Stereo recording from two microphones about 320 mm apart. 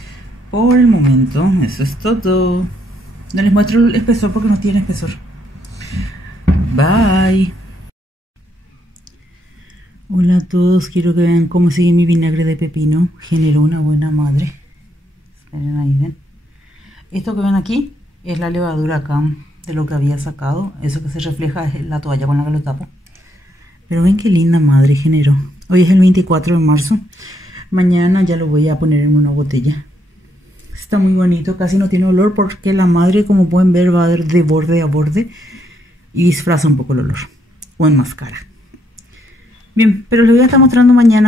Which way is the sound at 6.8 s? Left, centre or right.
Left.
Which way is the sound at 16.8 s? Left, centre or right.
Centre.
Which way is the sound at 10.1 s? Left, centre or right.
Right.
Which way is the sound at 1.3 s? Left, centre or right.
Left.